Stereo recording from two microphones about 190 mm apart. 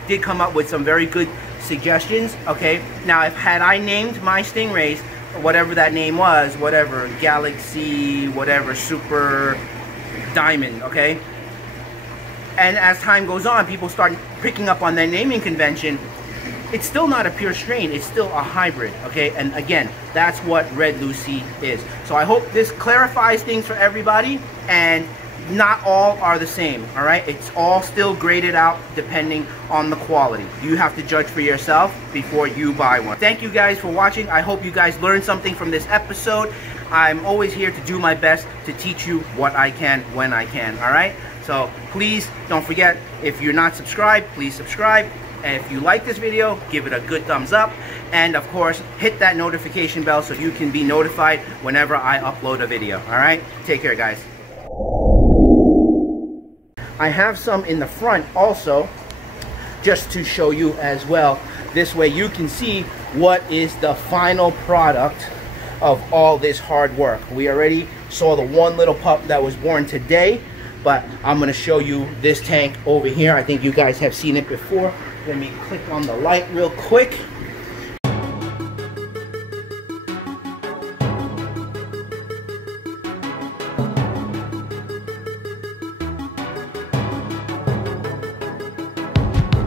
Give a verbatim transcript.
did come up with some very good suggestions. Okay, now if had I named my Stingrays, whatever that name was, whatever, Galaxy, whatever, Super Diamond, okay? And as time goes on, people start picking up on their naming convention. It's still not a pure strain, it's still a hybrid, okay? And again, that's what Red Lucy is. So I hope this clarifies things for everybody, and not all are the same, all right? It's all still graded out depending on the quality. You have to judge for yourself before you buy one. Thank you guys for watching. I hope you guys learned something from this episode. I'm always here to do my best to teach you what I can when I can, all right? So please don't forget, if you're not subscribed, please subscribe. And if you like this video, give it a good thumbs up. And of course, hit that notification bell so you can be notified whenever I upload a video, all right? Take care, guys. I have some in the front also, just to show you as well. This way you can see what is the final product of all this hard work. We already saw the one little pup that was born today, but I'm gonna show you this tank over here. I think you guys have seen it before. Let me click on the light real quick.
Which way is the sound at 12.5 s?
10° left (ahead or behind).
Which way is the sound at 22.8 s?
15° left (ahead or behind).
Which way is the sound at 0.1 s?
5° left (ahead or behind).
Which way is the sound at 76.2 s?
30° left (ahead or behind).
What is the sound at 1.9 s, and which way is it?
A woman's voice, 20° left (ahead or behind).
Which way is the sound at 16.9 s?
5° left (ahead or behind).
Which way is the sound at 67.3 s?
15° left (ahead or behind).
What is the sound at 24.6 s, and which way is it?
Speech, 5° left (ahead or behind).